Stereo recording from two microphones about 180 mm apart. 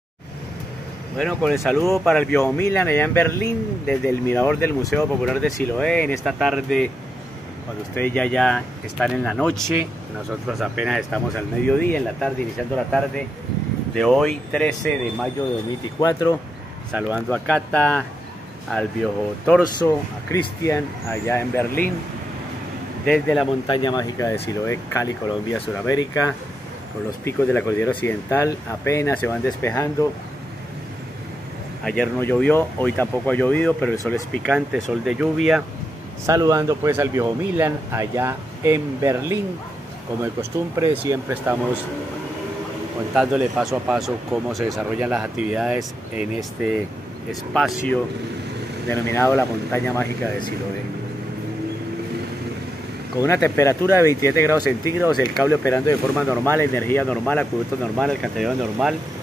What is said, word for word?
Bueno, con el saludo para el Biomilan allá en Berlín, desde el mirador del Museo Popular de Siloé, en esta tarde, cuando ustedes ya, ya están en la noche, nosotros apenas estamos al mediodía, en la tarde, iniciando la tarde de hoy, trece de mayo de dos mil veinticuatro, saludando a Cata, al Biotorso, a Cristian, allá en Berlín, desde la montaña mágica de Siloé, Cali, Colombia, Sudamérica, con los picos de la cordillera occidental, apenas se van despejando. Ayer no llovió, hoy tampoco ha llovido, pero el sol es picante, sol de lluvia. Saludando pues al Biomilan allá en Berlín. Como de costumbre, siempre estamos contándole paso a paso cómo se desarrollan las actividades en este espacio denominado la montaña mágica de Siloé. Con una temperatura de veintisiete grados centígrados, el cable operando de forma normal, energía normal, acueducto normal, alcantarillado normal.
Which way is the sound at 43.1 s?
5° right (ahead or behind).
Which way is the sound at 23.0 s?
5° left (ahead or behind).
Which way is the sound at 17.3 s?
5° left (ahead or behind).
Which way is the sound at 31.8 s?
5° left (ahead or behind).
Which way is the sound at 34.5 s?
5° right (ahead or behind).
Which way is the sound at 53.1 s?
15° left (ahead or behind).